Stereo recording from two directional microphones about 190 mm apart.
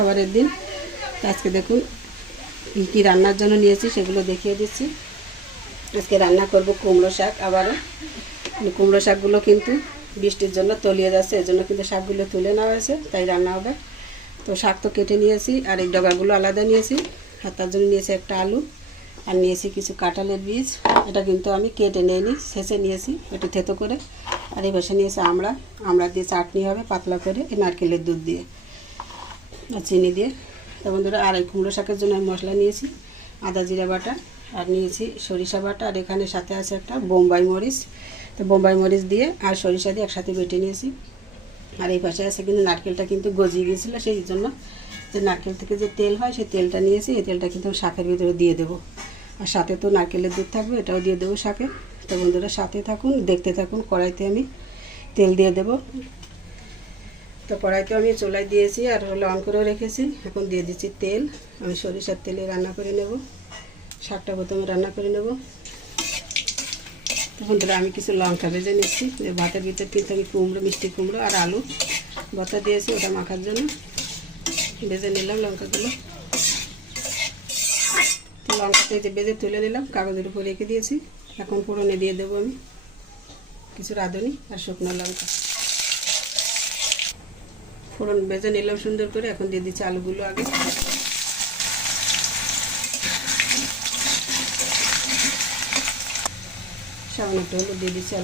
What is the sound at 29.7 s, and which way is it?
Speech, 40° right (ahead or behind).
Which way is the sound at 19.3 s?
35° right (ahead or behind).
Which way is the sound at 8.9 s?
50° right (ahead or behind).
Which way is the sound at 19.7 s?
35° right (ahead or behind).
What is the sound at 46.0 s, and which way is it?
A woman's voice, 35° right (ahead or behind).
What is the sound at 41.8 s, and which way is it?
Speech, 45° right (ahead or behind).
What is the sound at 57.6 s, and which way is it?
A woman's voice, 55° right (ahead or behind).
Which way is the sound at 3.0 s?
50° right (ahead or behind).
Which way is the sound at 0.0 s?
50° right (ahead or behind).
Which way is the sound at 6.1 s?
40° right (ahead or behind).